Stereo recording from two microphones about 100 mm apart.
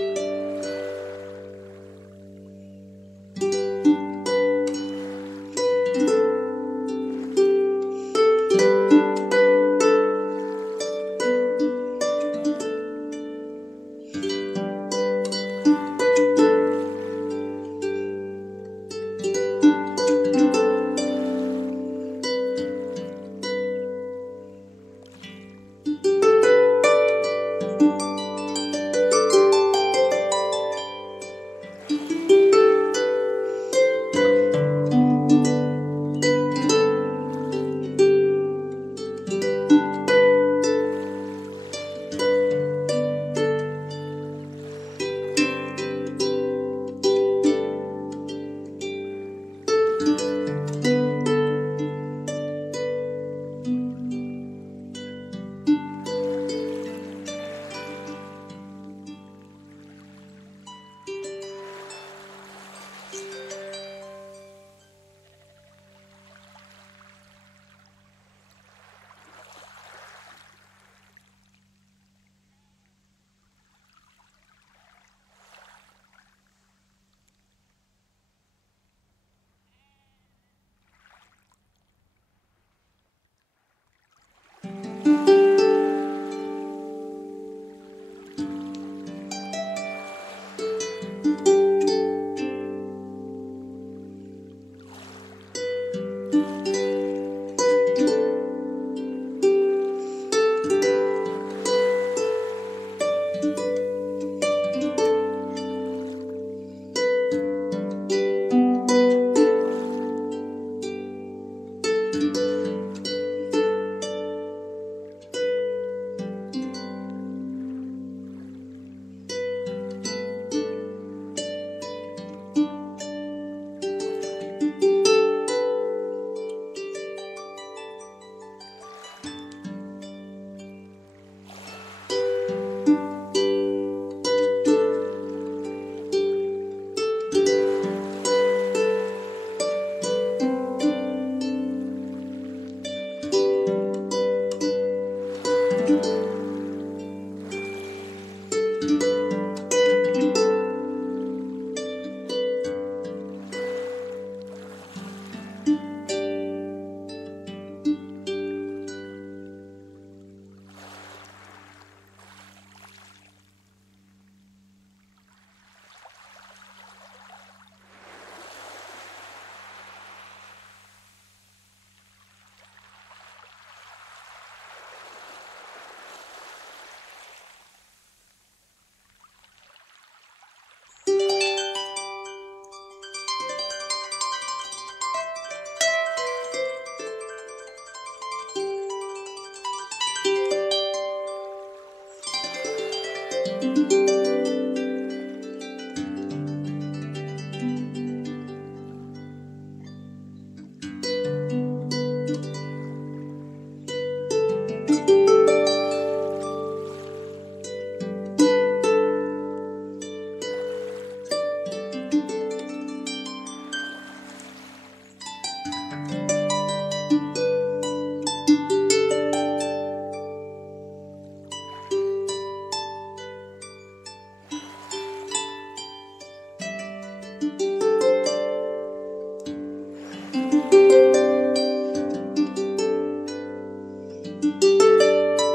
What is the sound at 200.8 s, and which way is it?
Harp, centre (ahead or behind).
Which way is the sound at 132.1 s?
Centre (ahead or behind).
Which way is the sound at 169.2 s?
80° left.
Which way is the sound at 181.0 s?
Centre (ahead or behind).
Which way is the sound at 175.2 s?
60° left (ahead or behind).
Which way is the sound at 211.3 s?
Centre (ahead or behind).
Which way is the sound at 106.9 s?
Centre (ahead or behind).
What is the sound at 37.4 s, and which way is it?
Harp, centre (ahead or behind).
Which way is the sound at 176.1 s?
75° left (ahead or behind).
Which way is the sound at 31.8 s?
Centre (ahead or behind).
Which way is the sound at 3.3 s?
Centre (ahead or behind).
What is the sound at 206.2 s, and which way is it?
Music, centre (ahead or behind).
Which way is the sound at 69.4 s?
70° left (ahead or behind).